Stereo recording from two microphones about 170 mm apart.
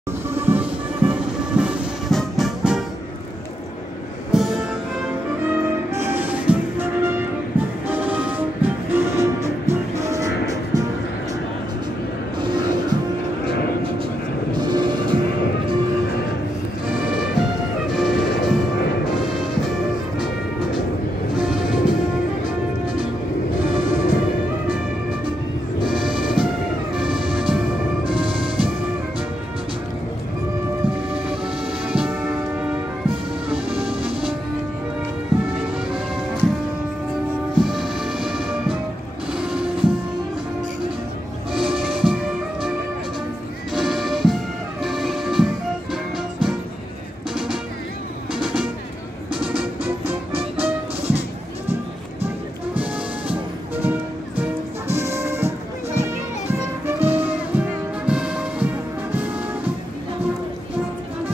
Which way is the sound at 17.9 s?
5° right (ahead or behind).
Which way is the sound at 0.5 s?
10° right (ahead or behind).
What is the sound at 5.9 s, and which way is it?
Music, 10° right (ahead or behind).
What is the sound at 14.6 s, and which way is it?
Vehicle, 25° right (ahead or behind).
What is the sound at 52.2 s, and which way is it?
Music, 10° right (ahead or behind).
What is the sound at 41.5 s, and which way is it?
Music, 5° right (ahead or behind).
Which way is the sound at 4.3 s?
5° right (ahead or behind).